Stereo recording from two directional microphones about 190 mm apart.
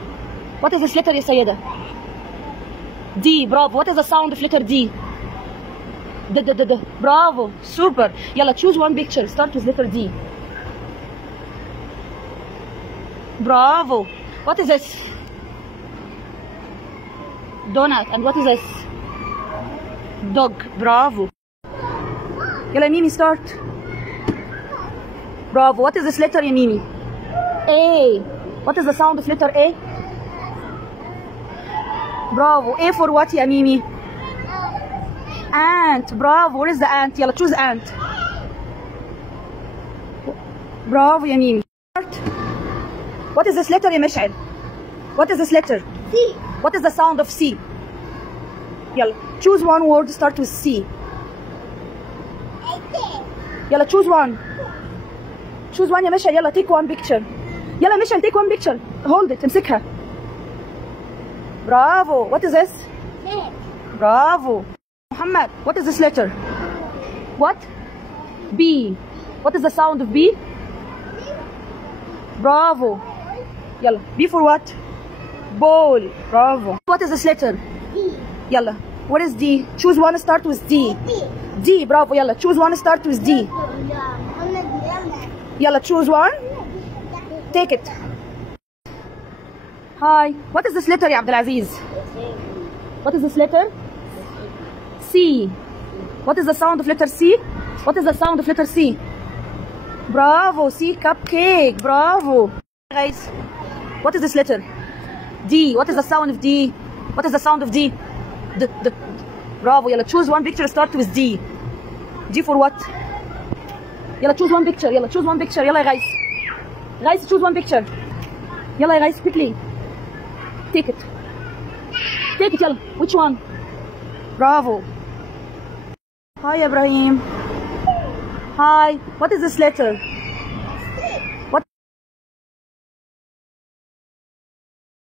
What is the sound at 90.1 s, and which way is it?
A woman's voice, 5° left (ahead or behind).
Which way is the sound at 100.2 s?
10° left (ahead or behind).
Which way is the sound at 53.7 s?
5° left (ahead or behind).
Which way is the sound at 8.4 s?
45° right (ahead or behind).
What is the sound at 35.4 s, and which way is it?
A woman's voice, 15° left (ahead or behind).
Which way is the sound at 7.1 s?
25° right (ahead or behind).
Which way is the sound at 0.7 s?
35° right (ahead or behind).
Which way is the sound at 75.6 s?
10° left (ahead or behind).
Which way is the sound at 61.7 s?
5° left (ahead or behind).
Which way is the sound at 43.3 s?
5° left (ahead or behind).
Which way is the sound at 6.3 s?
40° right (ahead or behind).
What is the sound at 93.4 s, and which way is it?
Speech, 20° right (ahead or behind).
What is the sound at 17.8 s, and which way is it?
A woman's voice, 35° right (ahead or behind).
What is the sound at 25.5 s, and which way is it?
Speech, centre (ahead or behind).